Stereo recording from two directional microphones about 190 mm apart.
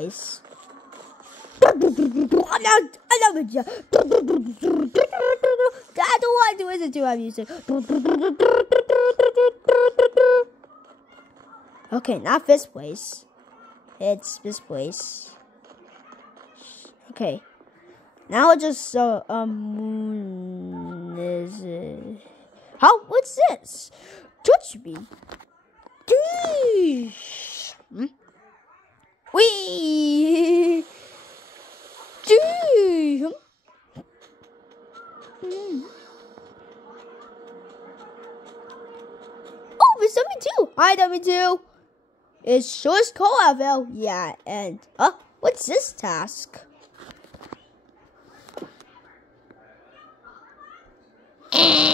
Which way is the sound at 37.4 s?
15° right (ahead or behind).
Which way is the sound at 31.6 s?
50° right (ahead or behind).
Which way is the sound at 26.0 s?
10° left (ahead or behind).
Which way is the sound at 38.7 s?
20° right (ahead or behind).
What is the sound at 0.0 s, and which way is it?
Speech, 10° left (ahead or behind).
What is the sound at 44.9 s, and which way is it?
A woman's voice, 5° right (ahead or behind).